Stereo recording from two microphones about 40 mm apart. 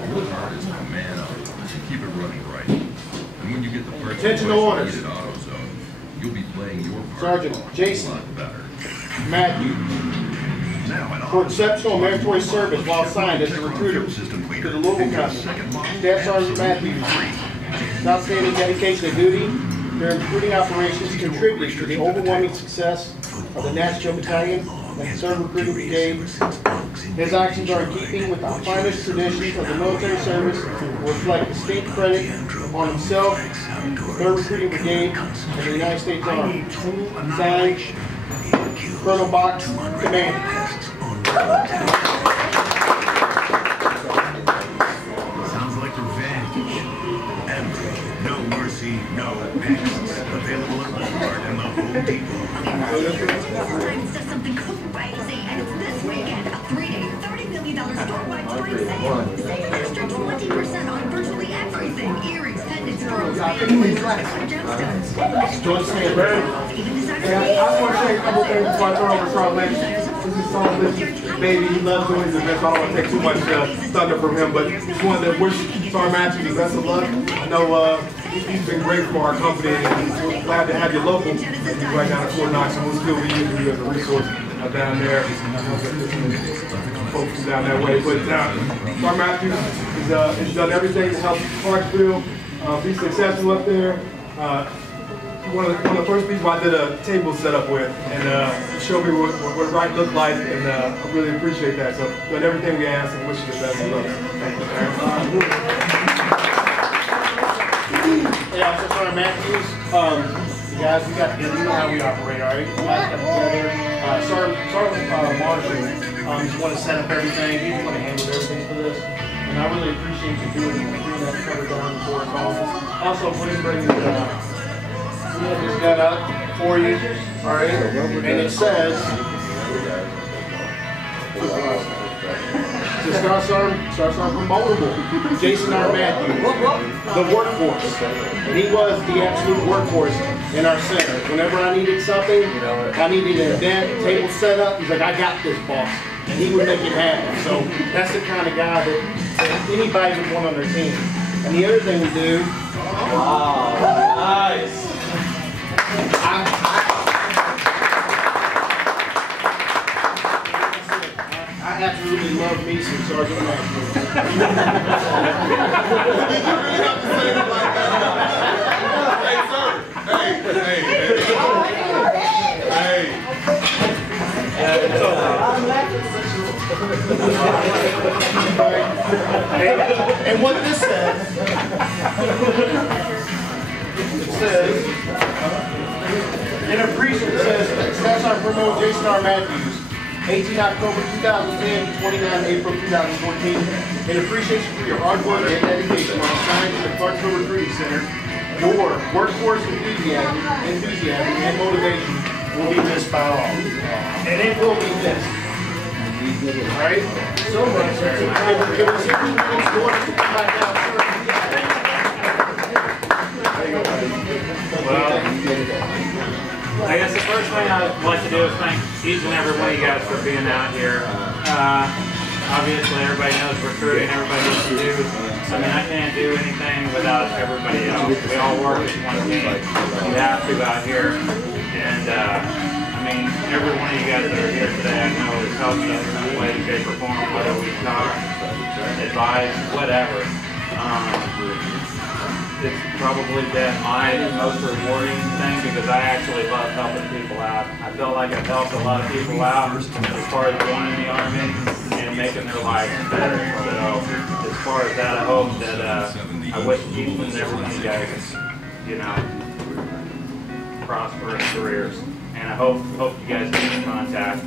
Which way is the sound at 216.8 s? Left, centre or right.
Centre.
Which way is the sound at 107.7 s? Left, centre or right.
Right.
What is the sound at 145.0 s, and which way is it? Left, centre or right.
Speech, centre.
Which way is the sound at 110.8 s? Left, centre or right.
Centre.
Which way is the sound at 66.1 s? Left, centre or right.
Centre.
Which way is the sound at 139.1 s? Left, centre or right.
Centre.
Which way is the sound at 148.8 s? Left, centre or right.
Centre.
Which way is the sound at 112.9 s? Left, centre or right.
Centre.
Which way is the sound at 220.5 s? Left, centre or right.
Centre.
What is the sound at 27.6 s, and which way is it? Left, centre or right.
Speech, centre.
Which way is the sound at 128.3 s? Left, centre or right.
Centre.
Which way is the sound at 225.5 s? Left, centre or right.
Centre.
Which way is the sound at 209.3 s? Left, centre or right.
Right.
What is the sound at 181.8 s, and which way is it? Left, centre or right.
Speech, centre.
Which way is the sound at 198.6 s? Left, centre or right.
Centre.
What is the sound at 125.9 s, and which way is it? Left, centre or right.
A man's voice, centre.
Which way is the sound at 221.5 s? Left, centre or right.
Centre.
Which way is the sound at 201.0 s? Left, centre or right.
Centre.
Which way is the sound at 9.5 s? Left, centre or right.
Centre.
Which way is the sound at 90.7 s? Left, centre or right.
Centre.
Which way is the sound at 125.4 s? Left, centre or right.
Centre.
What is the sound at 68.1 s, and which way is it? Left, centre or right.
Speech, centre.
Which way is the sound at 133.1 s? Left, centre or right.
Centre.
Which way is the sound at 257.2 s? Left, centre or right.
Centre.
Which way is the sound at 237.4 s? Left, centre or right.
Centre.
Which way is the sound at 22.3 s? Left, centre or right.
Centre.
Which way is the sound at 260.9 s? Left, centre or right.
Centre.